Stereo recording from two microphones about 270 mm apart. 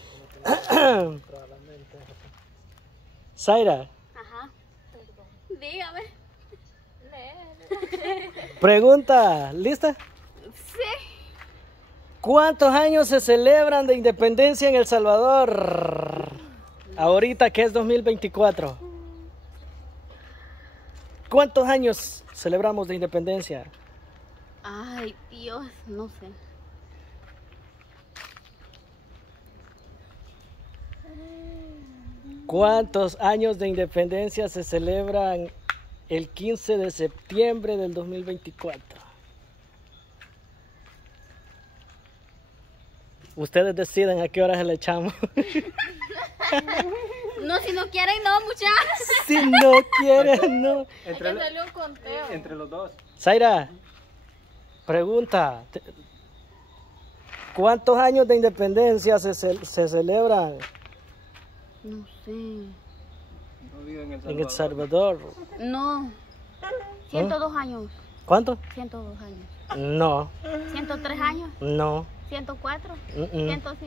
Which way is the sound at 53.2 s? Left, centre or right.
Centre.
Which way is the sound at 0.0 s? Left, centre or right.
Centre.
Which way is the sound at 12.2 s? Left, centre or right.
Centre.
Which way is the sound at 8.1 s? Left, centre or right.
Centre.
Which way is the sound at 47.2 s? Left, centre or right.
Centre.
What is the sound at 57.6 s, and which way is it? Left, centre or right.
Speech, centre.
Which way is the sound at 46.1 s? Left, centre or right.
Centre.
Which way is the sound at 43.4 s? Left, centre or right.
Centre.